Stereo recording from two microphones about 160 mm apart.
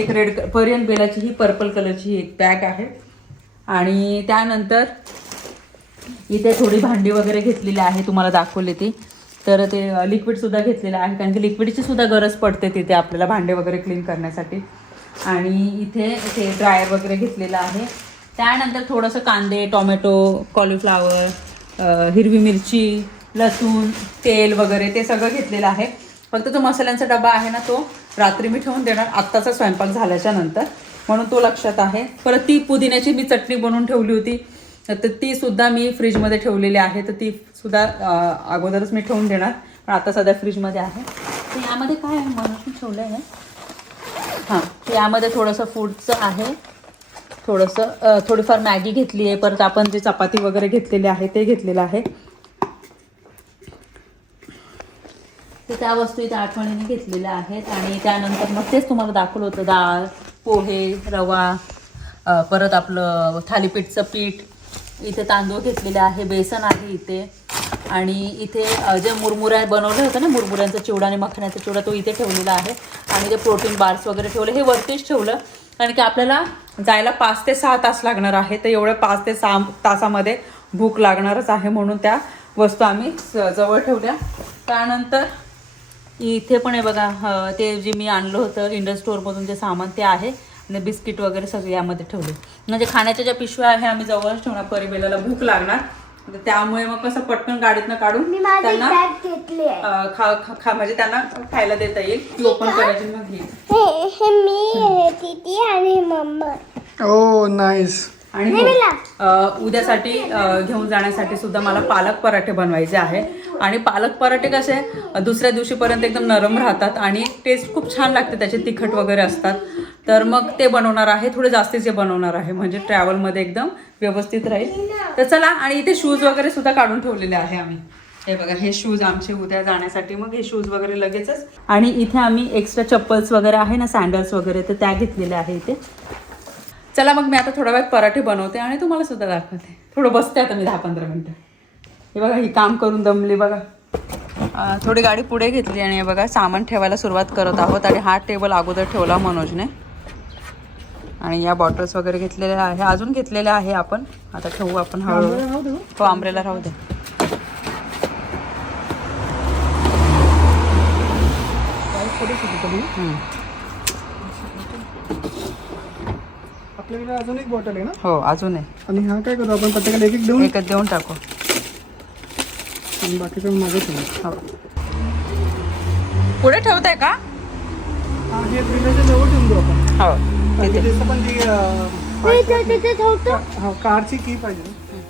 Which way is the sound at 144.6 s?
15° right (ahead or behind).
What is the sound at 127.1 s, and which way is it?
A woman's voice, 90° left.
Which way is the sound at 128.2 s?
60° left (ahead or behind).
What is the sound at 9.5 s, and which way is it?
A woman's voice, 25° right (ahead or behind).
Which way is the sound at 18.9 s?
20° right (ahead or behind).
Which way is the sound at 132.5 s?
10° left (ahead or behind).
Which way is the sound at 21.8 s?
60° right (ahead or behind).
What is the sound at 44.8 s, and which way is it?
Speech, 15° right (ahead or behind).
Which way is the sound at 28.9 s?
20° right (ahead or behind).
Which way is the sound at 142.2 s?
40° right (ahead or behind).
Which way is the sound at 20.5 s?
55° right (ahead or behind).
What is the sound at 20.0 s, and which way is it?
Speech, 40° right (ahead or behind).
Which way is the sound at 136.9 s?
5° right (ahead or behind).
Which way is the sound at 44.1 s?
Centre (ahead or behind).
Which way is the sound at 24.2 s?
10° right (ahead or behind).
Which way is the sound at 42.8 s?
Centre (ahead or behind).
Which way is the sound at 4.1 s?
35° right (ahead or behind).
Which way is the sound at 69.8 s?
5° right (ahead or behind).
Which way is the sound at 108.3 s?
5° right (ahead or behind).